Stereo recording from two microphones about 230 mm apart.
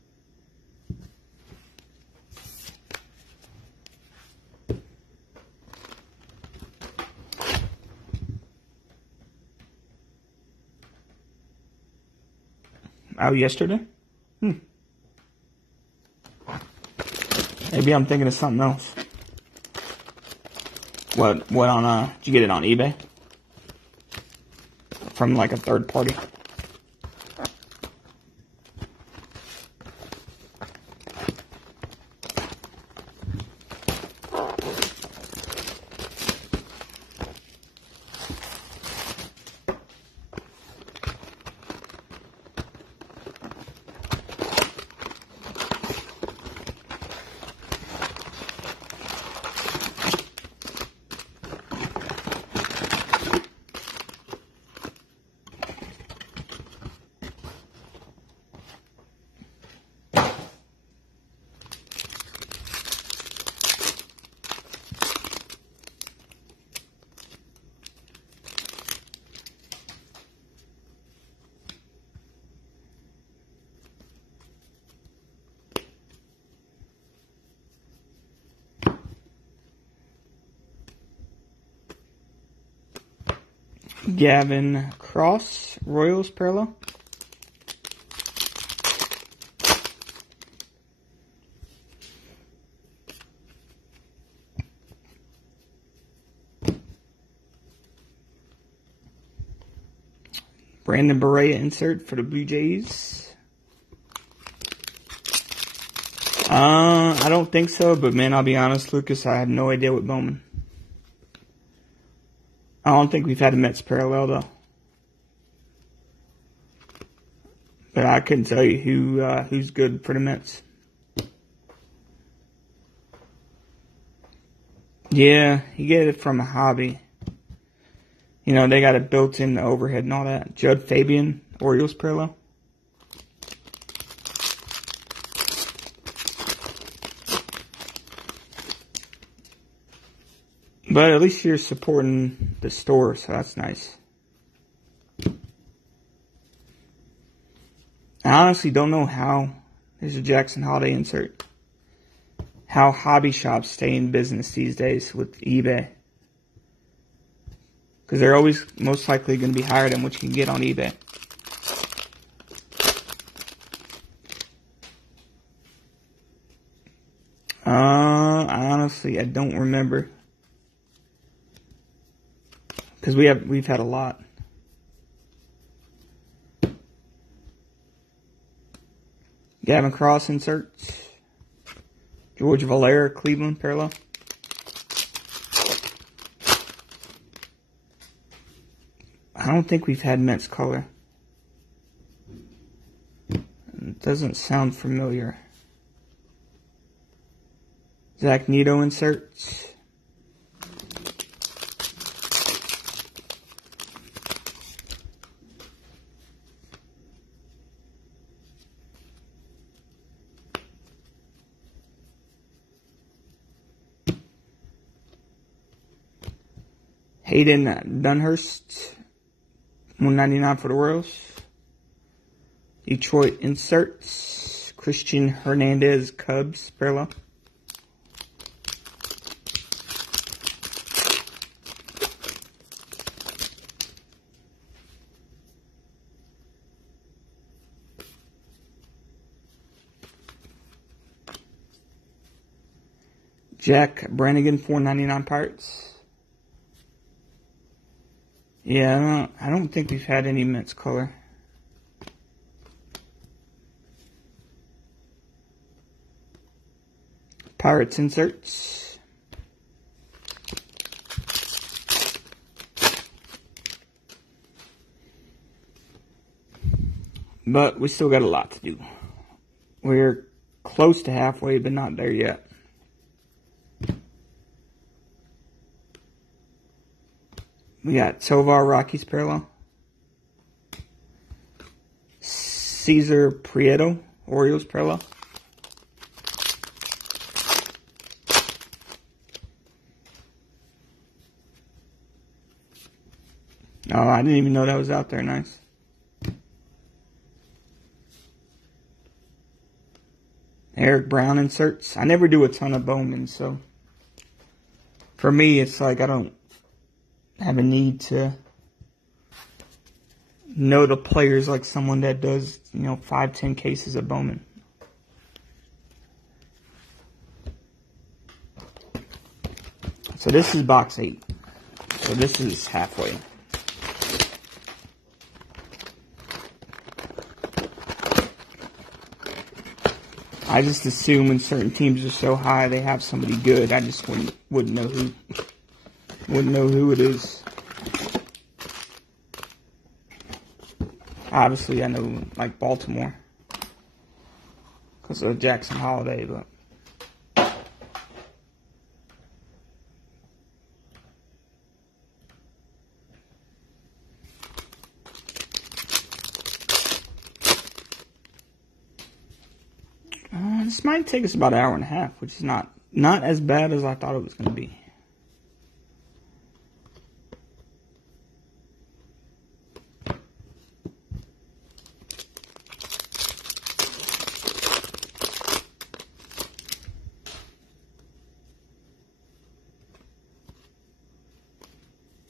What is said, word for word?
Out yesterday? Hmm. Maybe I'm thinking of something else. What, what on, uh, did you get it on eBay? From like a third party? Gavin Cross, Royals parallel. Brandon Berea insert for the Blue Jays. Uh, I don't think so, but man, I'll be honest, Lucas, I have no idea what Bowman. I don't think we've had a Mets parallel, though. But I couldn't tell you who uh, who's good for the Mets. Yeah, you get it from a hobby. You know, they got it built in the overhead and all that. Judd Fabian, Orioles parallel. But at least you're supporting the store, so that's nice. I honestly don't know how, there's a Jackson Holiday insert, how hobby shops stay in business these days with eBay. Because they're always most likely going to be higher than what you can get on eBay. Uh, honestly, I don't remember. Because we have, we've had a lot. Gavin Cross inserts. George Valera, Cleveland parallel. I don't think we've had Mets color. It doesn't sound familiar. Zach Neto inserts. Hayden Dunhurst, one ninety-nine for the Royals. Detroit inserts. Christian Hernandez, Cubs, parallel. Jack Brannigan, four ninety-nine Pirates. Yeah, I don't, I don't think we've had any Mets color. Pirates inserts. But we still got a lot to do. We're close to halfway, but not there yet. We got Tovar, Rockies parallel. Cesar Prieto, Orioles parallel. Oh, I didn't even know that was out there. Nice. Eric Brown inserts. I never do a ton of Bowman, so for me, it's like I don't have a need to know the players like someone that does, you know, five, ten cases of Bowman. So this is box eight. So this is halfway. I just assume when certain teams are so high, they have somebody good. I just wouldn't, wouldn't know who. Wouldn't know who it is. Obviously, I know, like, Baltimore. Because of Jackson Holiday, but... Uh, this might take us about an hour and a half, which is not, not as bad as I thought it was going to be.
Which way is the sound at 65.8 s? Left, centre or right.
Centre.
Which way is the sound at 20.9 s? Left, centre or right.
Centre.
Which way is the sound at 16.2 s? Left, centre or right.
Centre.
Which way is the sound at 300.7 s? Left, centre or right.
Centre.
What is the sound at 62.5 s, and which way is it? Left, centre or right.
Crumpling, centre.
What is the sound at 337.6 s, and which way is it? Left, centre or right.
Patter, centre.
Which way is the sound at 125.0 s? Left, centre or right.
Centre.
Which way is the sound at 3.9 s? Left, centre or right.
Left.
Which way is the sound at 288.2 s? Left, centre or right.
Centre.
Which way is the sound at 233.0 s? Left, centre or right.
Centre.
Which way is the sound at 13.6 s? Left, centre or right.
Centre.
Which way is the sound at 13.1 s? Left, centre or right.
Centre.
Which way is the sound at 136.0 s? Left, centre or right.
Centre.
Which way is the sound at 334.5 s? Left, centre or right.
Centre.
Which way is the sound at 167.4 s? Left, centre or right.
Centre.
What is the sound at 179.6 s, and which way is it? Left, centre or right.
Speech, centre.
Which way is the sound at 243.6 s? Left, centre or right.
Centre.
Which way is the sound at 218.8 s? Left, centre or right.
Centre.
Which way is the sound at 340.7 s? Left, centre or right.
Centre.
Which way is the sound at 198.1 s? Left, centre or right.
Centre.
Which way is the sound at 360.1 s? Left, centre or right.
Centre.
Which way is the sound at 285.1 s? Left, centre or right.
Centre.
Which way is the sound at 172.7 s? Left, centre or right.
Centre.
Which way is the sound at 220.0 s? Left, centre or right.
Centre.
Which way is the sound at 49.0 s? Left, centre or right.
Centre.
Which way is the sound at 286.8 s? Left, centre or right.
Centre.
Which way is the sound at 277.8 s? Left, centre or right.
Centre.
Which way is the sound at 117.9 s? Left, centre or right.
Centre.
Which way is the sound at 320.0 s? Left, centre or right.
Centre.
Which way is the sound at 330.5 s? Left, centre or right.
Centre.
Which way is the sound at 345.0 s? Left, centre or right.
Centre.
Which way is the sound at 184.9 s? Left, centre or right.
Centre.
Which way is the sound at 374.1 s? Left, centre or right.
Centre.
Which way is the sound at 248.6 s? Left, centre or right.
Centre.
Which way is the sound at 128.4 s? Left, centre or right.
Centre.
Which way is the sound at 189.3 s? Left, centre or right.
Centre.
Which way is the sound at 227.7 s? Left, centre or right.
Centre.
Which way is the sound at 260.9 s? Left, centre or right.
Centre.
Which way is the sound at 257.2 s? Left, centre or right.
Centre.